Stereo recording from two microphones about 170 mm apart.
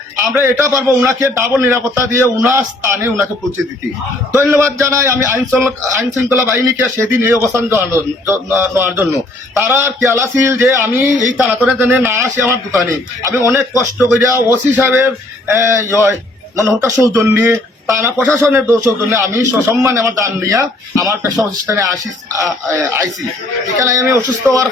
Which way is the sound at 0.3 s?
15° right (ahead or behind).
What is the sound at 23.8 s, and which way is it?
A man's voice, 20° right (ahead or behind).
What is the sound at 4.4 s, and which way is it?
A man's voice, 15° right (ahead or behind).